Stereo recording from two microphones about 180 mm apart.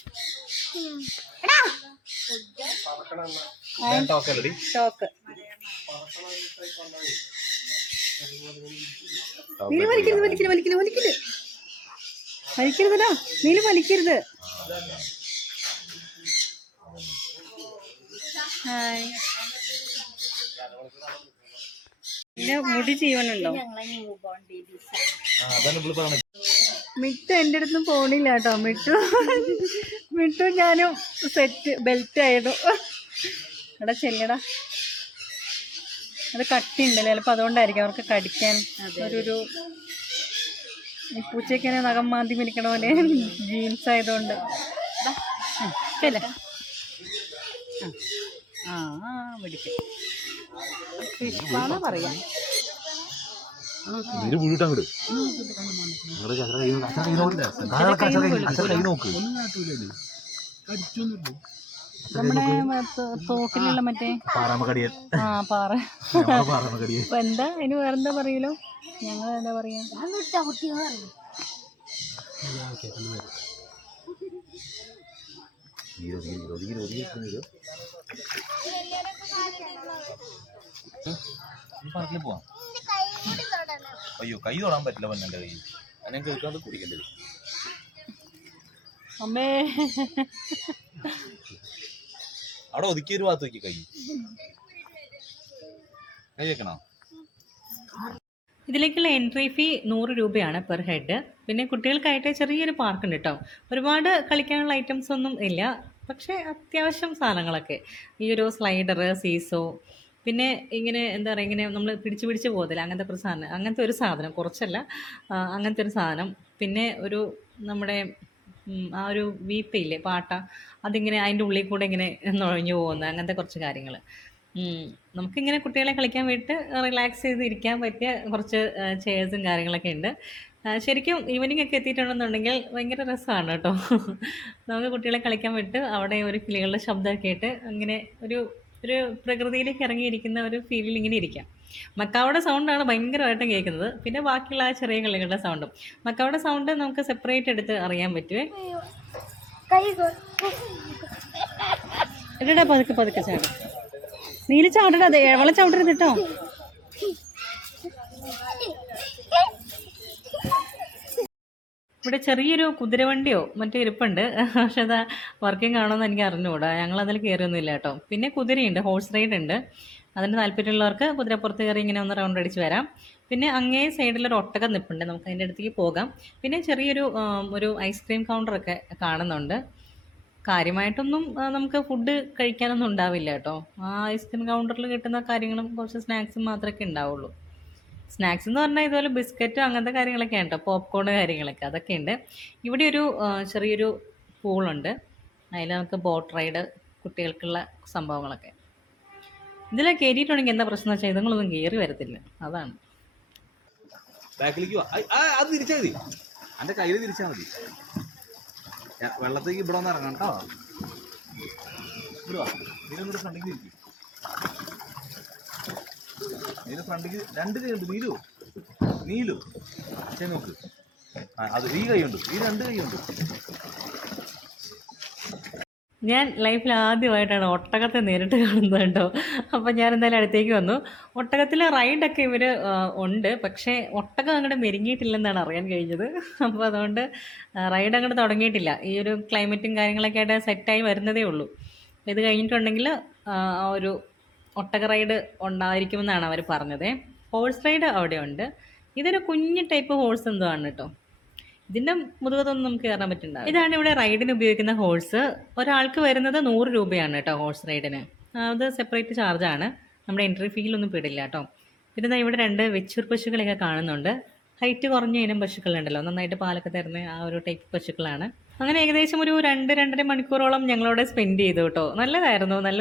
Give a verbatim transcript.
നീല് വലിക്കരുത് വലിക്കരുത് വലിക്കരുത് വലിക്കരുത് വലിക്കരുതല്ലോ നീല് വലിക്കരുത്. Hi. പിന്നെ മുടി ജീവനുണ്ടോ? മിട്ടു എൻ്റെ അടുത്തും പോണില്ല കേട്ടോ. മിട്ടു മിട്ടു ഞാനും സെറ്റ് ബെൽറ്റ് ആയിരുന്നു. എടാ ചെല്ലടാ, അത് കട്ടിയുണ്ടല്ലേ, ചിലപ്പോൾ അതുകൊണ്ടായിരിക്കും അവർക്ക് കടിക്കാൻ ഒരു ഈ പൂച്ചയ്ക്കനെ നഖം മാന്തി മിരിക്കണ പോലെ ജീൻസ് ആയതുകൊണ്ട്. അല്ലേ ആ പിടിക്കും ഫിഷ്പാന്നാ പറയാം. നമ്മുടെ തോട്ടിലുള്ള മറ്റേ ആ പാറ എന്താ അതിന് വേറെന്താ പറയലോ, ഞങ്ങൾ എന്താ പറയാ, പോവാം. അയ്യോ കൈ തൊടാൻ പറ്റില്ല പൊന്നെ കൈ, അങ്ങനെ കേൾക്കാതെ കുടിക്കേണ്ടത്. അമ്മേ അവിടെ ഒതുക്കി ഒരു ഭാഗത്ത് നോക്കി കൈ കൈ വെക്കണോ? ഇതിലേക്കുള്ള എൻട്രി ഫീ നൂറ് രൂപയാണ് പെർ ഹെഡ്. പിന്നെ കുട്ടികൾക്കായിട്ട് ചെറിയൊരു പാർക്കുണ്ട് കേട്ടോ. ഒരുപാട് കളിക്കാനുള്ള ഐറ്റംസ് ഒന്നും ഇല്ല, പക്ഷേ അത്യാവശ്യം സാധനങ്ങളൊക്കെ, ഈ ഒരു സ്ലൈഡർ, സീസോ, പിന്നെ ഇങ്ങനെ എന്താ പറയുക, ഇങ്ങനെ നമ്മൾ പിടിച്ച് പിടിച്ച് പോകത്തില്ല അങ്ങനത്തെ ഒരു സാധനം, അങ്ങനത്തെ ഒരു സാധനം, കുറച്ചല്ല അങ്ങനത്തെ ഒരു സാധനം. പിന്നെ ഒരു നമ്മുടെ ആ ഒരു വീപ്പയില്ലേ പാട്ട, അതിങ്ങനെ അതിൻ്റെ ഉള്ളിൽ കൂടെ ഇങ്ങനെ നുഴഞ്ഞു പോകുന്നത്, അങ്ങനത്തെ കുറച്ച് കാര്യങ്ങൾ. നമുക്കിങ്ങനെ കുട്ടികളെ കളിക്കാൻ വേണ്ടിയിട്ട് റിലാക്സ് ചെയ്ത് ഇരിക്കാൻ പറ്റിയ കുറച്ച് ചെയർസും കാര്യങ്ങളൊക്കെ ഉണ്ട്. ശരിക്കും ഈവനിങ് ഒക്കെ എത്തിയിട്ടുണ്ടെന്നുണ്ടെങ്കിൽ ഭയങ്കര രസമാണ് കേട്ടോ. നമുക്ക് കുട്ടികളെ കളിക്കാൻ വിട്ട് അവിടെ ഒരു കിളികളുടെ ശബ്ദമൊക്കെ കേട്ട് അങ്ങനെ ഒരു ഒരു പ്രകൃതിയിലേക്ക് ഇറങ്ങിയിരിക്കുന്ന ഒരു ഫീലിൽ ഇങ്ങനെ ഇരിക്കാം. മക്കാവയുടെ സൗണ്ടാണ് ഭയങ്കരമായിട്ടും കേൾക്കുന്നത്, പിന്നെ ബാക്കിയുള്ള ആ ചെറിയ കളികളുടെ സൗണ്ടും. മക്കാവയുടെ സൗണ്ട് നമുക്ക് സെപ്പറേറ്റ് എടുത്ത് അറിയാൻ പറ്റുമേ. എടാ പതുക്കെ പതുക്കെ ചാടും, നീല് ചാടടാ, അതെ എവളെ ചവിട്ടരുത് കേട്ടോ. ഇവിടെ ചെറിയൊരു കുതിരവണ്ടിയോ മറ്റോ ഇരിപ്പുണ്ട്, പക്ഷെ അത് വർക്കിംഗ് ആണോന്ന് എനിക്ക് അറിഞ്ഞുകൂടാ, ഞങ്ങളതിൽ കയറിയൊന്നുമില്ല കേട്ടോ. പിന്നെ കുതിരയുണ്ട്, ഹോഴ്സ് റൈഡ് ഉണ്ട്, അതിന് താല്പര്യമുള്ളവർക്ക് കുതിരപ്പുറത്ത് കയറി ഇങ്ങനെ ഒന്ന് റൗണ്ട് അടിച്ച് വരാം. പിന്നെ അങ്ങേ സൈഡിലൊരു ഒട്ടകം നിൽപ്പുണ്ട്, നമുക്ക് അതിൻ്റെ അടുത്തേക്ക് പോകാം. പിന്നെ ചെറിയൊരു ഒരു ഐസ്ക്രീം കൗണ്ടറൊക്കെ കാണുന്നുണ്ട്. കാര്യമായിട്ടൊന്നും നമുക്ക് ഫുഡ് കഴിക്കാനൊന്നും ഉണ്ടാവില്ല കേട്ടോ. ആ ഐസ്ക്രീം കൗണ്ടറിൽ കിട്ടുന്ന കാര്യങ്ങളും കുറച്ച് സ്നാക്സും മാത്രമേ ഉണ്ടാവുള്ളൂ. സ്നാക്സ് എന്ന് പറഞ്ഞാൽ ഇതുപോലെ ബിസ്ക്കറ്റും അങ്ങനത്തെ കാര്യങ്ങളൊക്കെ ഉണ്ട്, പോപ്കോൺ കാര്യങ്ങളൊക്കെ അതൊക്കെ ഉണ്ട്. ഇവിടെ ഒരു ചെറിയൊരു പൂളുണ്ട്, അതിൽ നമുക്ക് ബോട്ട് റൈഡ്, കുട്ടികൾക്കുള്ള സംഭവങ്ങളൊക്കെ. ഇതിലൊക്കെ കയറിയിട്ടുണ്ടെങ്കിൽ എന്താ പ്രശ്നം വെച്ചാൽ ഇതുങ്ങളൊന്നും കയറി വരത്തില്ല, അതാണ്. വെള്ളത്തേക്ക് ഇവിടെ ഒന്ന് ഇറങ്ങാം കേട്ടോ. ഫ്രണ്ടിലേക്ക് നീലു ഫ്രണ്ടിക്ക് രണ്ട് കൈ ഉണ്ട്. നീലു നീലു ചേ നോക്ക്, അത് ഈ കൈ ഉണ്ട്, ഈ രണ്ട് കൈ ഉണ്ട്. ഞാൻ ലൈഫിൽ ആദ്യമായിട്ടാണ് ഒട്ടകത്തെ നേരിട്ട് കാണുന്നത് കേട്ടോ. അപ്പം ഞാൻ എന്തായാലും അടുത്തേക്ക് വന്നു. ഒട്ടകത്തിലെ റൈഡൊക്കെ ഇവർ ഉണ്ട്, പക്ഷേ ഒട്ടകം അങ്ങോട്ട് മെരുങ്ങിയിട്ടില്ലെന്നാണ് അറിയാൻ കഴിഞ്ഞത്. അപ്പോൾ അതുകൊണ്ട് റൈഡ് അങ്ങോട്ട് തുടങ്ങിയിട്ടില്ല. ഈ ഒരു ക്ലൈമറ്റും കാര്യങ്ങളൊക്കെ ആയിട്ട് സെറ്റായി വരുന്നതേ ഉള്ളൂ. ഇത് കഴിഞ്ഞിട്ടുണ്ടെങ്കിൽ ആ ഒരു ഒട്ടക റൈഡ് ഉണ്ടായിരിക്കുമെന്നാണ് അവർ പറഞ്ഞത്. ഹോഴ്സ് റൈഡ് അവിടെ ഉണ്ട്. ഇതൊരു കുഞ്ഞ് ടൈപ്പ് ഹോഴ്സ് എന്തോ ആണ് കേട്ടോ. ഇതിൻ്റെ മുതുകത്തൊന്നും നമുക്ക് കയറാൻ പറ്റുന്നുണ്ട്. ഇതാണ് ഇവിടെ റൈഡിന് ഉപയോഗിക്കുന്ന ഹോഴ്സ്. ഒരാൾക്ക് വരുന്നത് നൂറ് രൂപയാണ് കേട്ടോ ഹോഴ്സ് റൈഡിന്. അത് സെപ്പറേറ്റ് ചാർജാണ്, നമ്മുടെ എൻട്രി ഫീലൊന്നും പെടില്ല കേട്ടോ. പിന്നെ ഇവിടെ രണ്ട് വെച്ചൂർ പശുക്കളൊക്കെ കാണുന്നുണ്ട്. ഹൈറ്റ് കുറഞ്ഞ ഇനം പശുക്കളുണ്ടല്ലോ, നന്നായിട്ട് പാലൊക്കെ തരുന്ന ആ ഒരു ടൈപ്പ് പശുക്കളാണ്. അങ്ങനെ ഏകദേശം ഒരു രണ്ട് രണ്ടര മണിക്കൂറോളം ഞങ്ങളവിടെ സ്പെൻഡ് ചെയ്തു കേട്ടോ. നല്ലതായിരുന്നു, നല്ല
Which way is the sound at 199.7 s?
Centre (ahead or behind).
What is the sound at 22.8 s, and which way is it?
Speech, 5° right (ahead or behind).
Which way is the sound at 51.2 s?
15° right (ahead or behind).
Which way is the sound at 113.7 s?
5° right (ahead or behind).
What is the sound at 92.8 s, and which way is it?
Speech, 70° right (ahead or behind).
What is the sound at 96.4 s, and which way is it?
Speech, 30° right (ahead or behind).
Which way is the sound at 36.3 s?
Centre (ahead or behind).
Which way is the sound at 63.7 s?
10° right (ahead or behind).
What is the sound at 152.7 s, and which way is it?
Speech, 35° right (ahead or behind).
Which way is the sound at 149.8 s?
Centre (ahead or behind).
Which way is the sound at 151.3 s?
35° right (ahead or behind).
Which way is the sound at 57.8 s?
Centre (ahead or behind).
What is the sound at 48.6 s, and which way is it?
Speech, centre (ahead or behind).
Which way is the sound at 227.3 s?
5° left (ahead or behind).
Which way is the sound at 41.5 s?
Centre (ahead or behind).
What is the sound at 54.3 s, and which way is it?
Speech, 25° left (ahead or behind).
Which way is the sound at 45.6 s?
Centre (ahead or behind).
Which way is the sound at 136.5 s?
Centre (ahead or behind).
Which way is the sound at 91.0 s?
40° right (ahead or behind).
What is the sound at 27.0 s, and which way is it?
Speech, 5° left (ahead or behind).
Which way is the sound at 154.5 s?
25° right (ahead or behind).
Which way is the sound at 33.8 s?
Centre (ahead or behind).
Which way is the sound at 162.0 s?
5° left (ahead or behind).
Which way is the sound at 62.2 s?
15° right (ahead or behind).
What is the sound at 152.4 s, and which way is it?
Speech, 25° right (ahead or behind).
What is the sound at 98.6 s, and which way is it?
Speech, centre (ahead or behind).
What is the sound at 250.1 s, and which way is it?
A man's voice, centre (ahead or behind).